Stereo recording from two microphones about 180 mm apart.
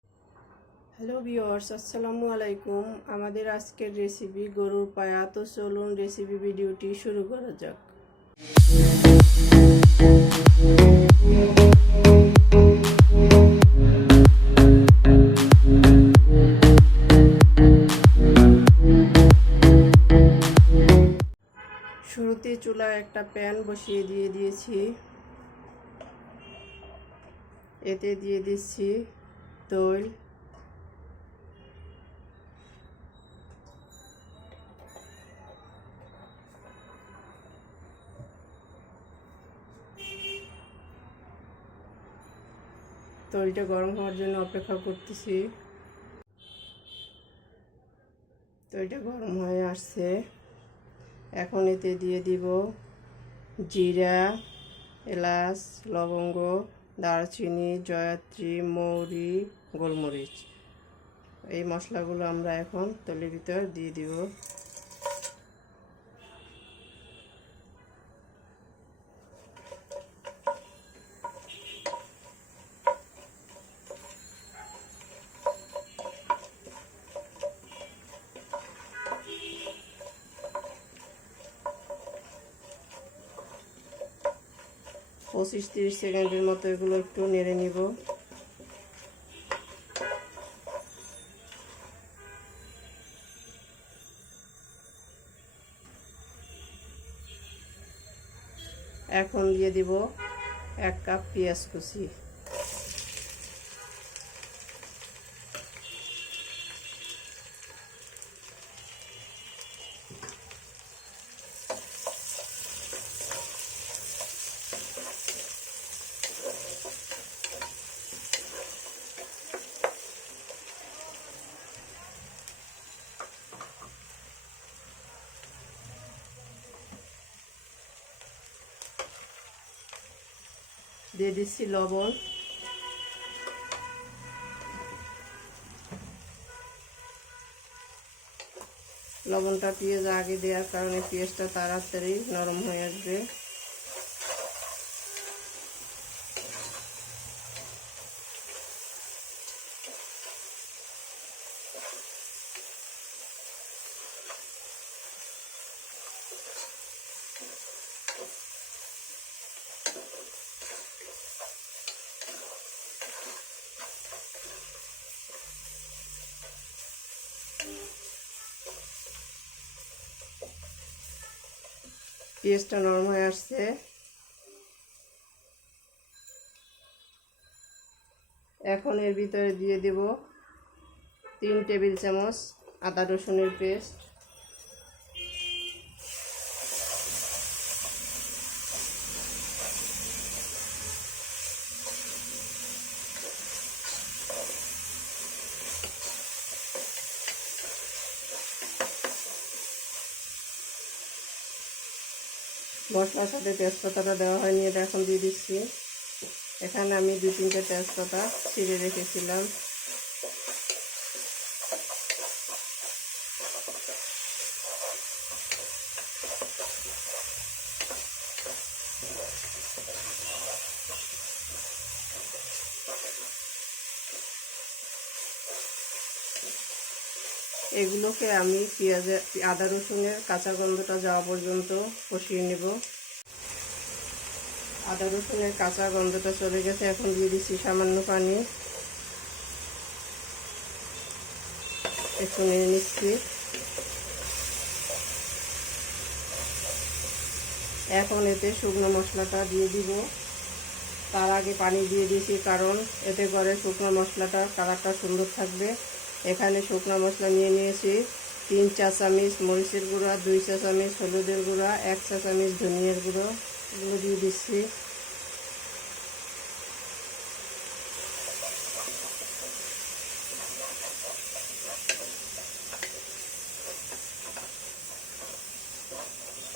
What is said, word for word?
Hello viewers, আসসালামু আলাইকুম। আমাদের আজকের রেসিপি গরুর পায়া। তো চলুন রেসিপি ভিডিওটি শুরু করা যাক। শুরুতে চুলায় একটা প্যান বসিয়ে দিয়ে দিয়েছি। এতে দিয়ে দিচ্ছি তেল, তেলটা গরম হওয়ার জন্য অপেক্ষা করতেছি। তেলটা গরম হয়ে আসছে, এখন এতে দিয়ে দিব জিরা, এলাচ, লবঙ্গ, দারচিনি, জয়ত্রী, মৌরি, গোলমরিচ। এই মশলাগুলো আমরা এখন তেলের ভিতর দিয়ে দিব। পঁচিশ তিরিশ সেকেন্ডের মতো এগুলো একটু নেড়ে নিব। এখন দিয়ে দিব এক কাপ পেঁয়াজ কুচি। দিয়ে দিচ্ছি লবণ, লবণটা পেঁয়াজ আগে দেওয়ার কারণে পেঁয়াজটা তাড়াতাড়ি নরম হয়ে আসবে। পেঁয়াজটা নরম হয়ে আসছে, এখন এর ভিতরে দিয়ে দেব তিন টেবিল চামচ আদা রসুনের পেস্ট, মশলার সাথে তেজপাতাটা দেওয়া হয়নি, এটা এখন দিয়ে দিচ্ছি। এখানে আমি দুই তিনটে তেজপাতা ছিঁড়ে রেখেছিলাম। এগুলোকে আমি পেঁয়াজের আদা রসুনের কাঁচা গন্ধটা যাওয়া পর্যন্ত কষিয়ে নেব। আদা রসুনের কাঁচা গন্ধটা চলে গেছে, এখন দিয়ে দিচ্ছি সামান্য পানি, একটু নেড়ে নিচ্ছি। এখন এতে শুকনো মশলাটা দিয়ে দিব। তার আগে পানি দিয়ে দিয়েছি, কারণ এতে করে শুকনো মশলাটা কালারটা সুন্দর থাকবে। এখানে শুকনো মশলা নিয়ে নিয়েছি তিন চা চামচ মরিচের গুঁড়া, দুই চা চামচ হলুদের গুঁড়া, এক চা চামচ ধনিয়ার গুঁড়ো, এগুলো দিয়ে দিচ্ছি।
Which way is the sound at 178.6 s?
45° left (ahead or behind).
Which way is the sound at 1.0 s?
50° left (ahead or behind).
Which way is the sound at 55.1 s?
45° left (ahead or behind).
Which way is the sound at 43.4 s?
55° left (ahead or behind).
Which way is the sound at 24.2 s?
50° left (ahead or behind).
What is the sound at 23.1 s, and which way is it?
Speech, 55° left (ahead or behind).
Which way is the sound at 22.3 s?
50° left (ahead or behind).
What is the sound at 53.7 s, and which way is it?
Speech, 40° left (ahead or behind).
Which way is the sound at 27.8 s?
50° left (ahead or behind).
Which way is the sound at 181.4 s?
55° left (ahead or behind).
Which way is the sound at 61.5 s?
45° left (ahead or behind).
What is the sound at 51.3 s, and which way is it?
Speech, 40° left (ahead or behind).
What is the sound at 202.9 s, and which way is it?
Speech, 40° left (ahead or behind).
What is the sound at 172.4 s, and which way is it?
Speech, 60° left (ahead or behind).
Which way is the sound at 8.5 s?
Centre (ahead or behind).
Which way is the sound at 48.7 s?
50° left (ahead or behind).